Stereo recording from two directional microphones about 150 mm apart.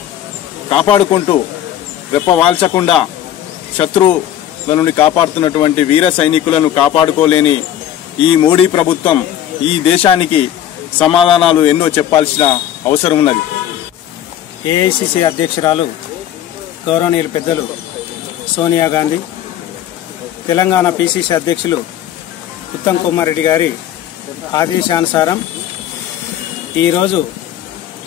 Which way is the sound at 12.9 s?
40° left (ahead or behind).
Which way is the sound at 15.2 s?
35° left (ahead or behind).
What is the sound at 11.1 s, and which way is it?
Speech, 35° left (ahead or behind).